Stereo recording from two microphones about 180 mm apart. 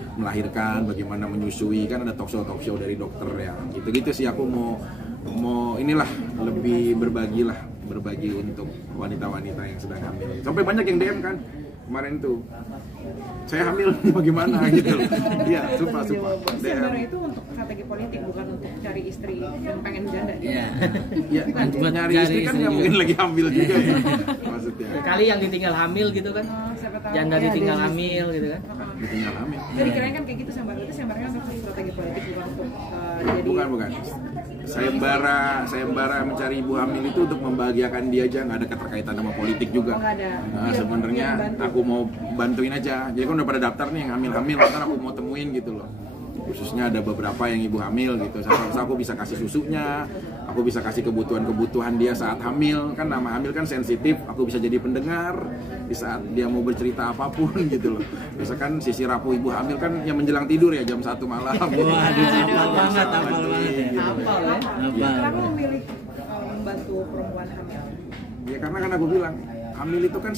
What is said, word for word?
melahirkan, bagaimana menyusui, kan ada talk show talk show dari dokter ya. Gitu-gitu sih aku mau mau inilah lebih berbagi lah, berbagi untuk wanita-wanita yang sedang hamil. Sampai banyak yang D M kan kemarin tuh, saya hamil bagaimana gitu. Iya, sumpah sumpah. Sebenarnya itu untuk strategi politik, bukan untuk cari istri yang pengen janda. Iya. Iya, nyari istri kan nggak mungkin lagi hamil juga ya. Maksudnya. Kali yang ditinggal hamil gitu kan. Janda ditinggal hamil gitu kan. Ditinggal hamil. Jadi kirain kan kayak gitu sayembara itu sayembaranya untuk strategi politik, bukan untuk jadi. Bukan bukan. Sayembara sayembara mencari ibu hamil itu untuk membahagiakan dia aja, nggak ada keterkaitan sama politik juga. Oh, ada. Nah, sebenarnya aku mau bantuin aja. Jadi kan udah pada daftar nih yang hamil-hamil, kan aku mau temuin gitu loh. Khususnya ada beberapa yang ibu hamil gitu. Saya aku bisa kasih susunya, aku bisa kasih kebutuhan-kebutuhan dia saat hamil. Kan nama hamil kan sensitif, aku bisa jadi pendengar di saat dia mau bercerita apapun gitu loh. Misalkan sisi rapuh ibu hamil kan yang menjelang tidur ya jam satu malam. Wah, gitu. Hafal banget, hafal banget. Hafal ya. Kenapa memilih membantu perempuan hamil? Ya karena kan aku bilang, hamil itu kan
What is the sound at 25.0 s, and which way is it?
A woman's voice, 85° left.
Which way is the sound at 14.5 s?
55° right (ahead or behind).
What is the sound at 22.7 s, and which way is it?
Speech, 5° left (ahead or behind).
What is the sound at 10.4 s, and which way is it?
Speech, 10° left (ahead or behind).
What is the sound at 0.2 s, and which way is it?
Speech, 10° left (ahead or behind).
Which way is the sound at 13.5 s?
5° left (ahead or behind).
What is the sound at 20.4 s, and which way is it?
Speech, 60° right (ahead or behind).